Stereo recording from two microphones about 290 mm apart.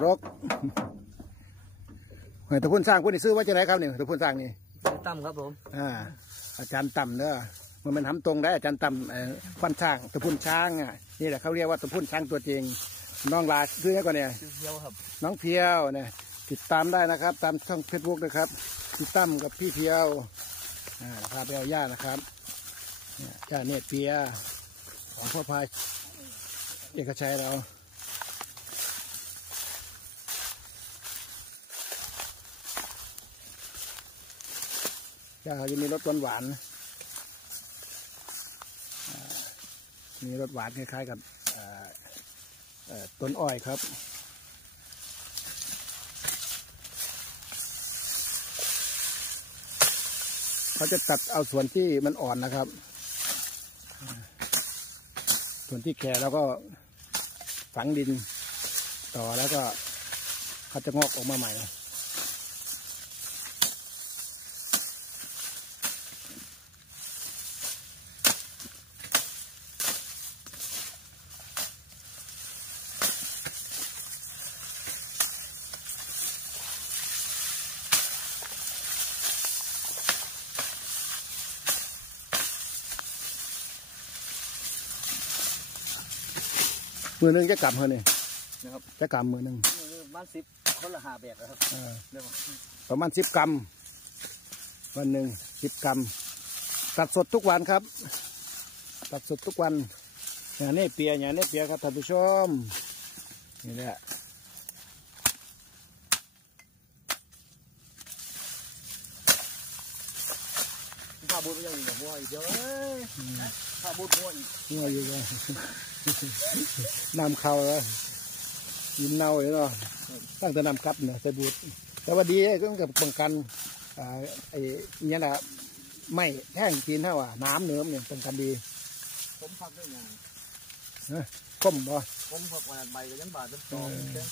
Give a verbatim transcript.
รกตะพุ่นสร้างพุ่นนี่ซื้อว่าจะไหนครับเนี่ยตะพุ่นสร้างนี่ซื้อตั้มครับผมอ่าอาจารย์ตั้มเนอะมันมันทำตรงได้อาจารย์ตั้มฟันช้างตะพุ่นช้างอ่ะนี่แหละเขาเรียกว่าตะพุ่นช้างตัวจริงน้องลาซื้อให้ก่อนเนี่ยน้องเพียวเนี่ยติดตามได้นะครับตามช่องเฟซบุ๊กนะครับพี่ตั้มกับพี่เพียวอ่าพาไปเอาหญ้านะครับหญ้าเนตรเปียของพ่อพายเอกชัยเราจะจะมีรสหวานๆมีรสหวานคล้ายๆกับต้นอ้อยครับเขาจะตัดเอาส่วนที่มันอ่อนนะครับส่วนที่แก่แล้วก็ฝังดินต่อแล้วก็เขาจะงอกออกมาใหม่มือหนึ่งจะกำเหรอเนี่ยนะครับจะกำมือหนึ่งประมาณสิบคนละห้าแบกนะครับประมาณสิบกำวันหนึ่งสิบกำตัดสดทุกวันครับตัดสดทุกวันอย่างนี้เปียอย่างนี้เปียครับท่านผู้ชมนี่แหละข้าวบุญก็ยังอีกบัวอีกเยอะข้าวบุญบัวอีกบัวอยู่เลยน้ำเข้าแล้วยินเน่าเลยเนาะตั้งแต่น้ำกัดเนี่ยใส่บูดแต่ว่าดีก็กับป้องกันไอ้เนี่ยแหละไม่แห้งกินเท่าว่าน้ำเนื้อเนี่ยป้องกันดีผมพักได้ยังก้มบ่ผมพักวันใบก็ยังบาดจนตอ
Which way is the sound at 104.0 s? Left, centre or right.
Centre.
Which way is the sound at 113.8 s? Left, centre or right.
Centre.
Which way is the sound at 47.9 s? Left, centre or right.
Centre.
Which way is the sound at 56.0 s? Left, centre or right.
Centre.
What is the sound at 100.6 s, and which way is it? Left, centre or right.
Speech, centre.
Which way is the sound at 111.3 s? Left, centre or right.
Centre.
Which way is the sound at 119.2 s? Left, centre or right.
Centre.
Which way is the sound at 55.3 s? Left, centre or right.
Centre.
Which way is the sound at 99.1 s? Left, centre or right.
Centre.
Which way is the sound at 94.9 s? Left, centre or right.
Centre.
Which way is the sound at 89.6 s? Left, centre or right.
Centre.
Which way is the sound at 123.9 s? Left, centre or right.
Centre.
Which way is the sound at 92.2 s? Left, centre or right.
Centre.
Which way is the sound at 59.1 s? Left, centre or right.
Centre.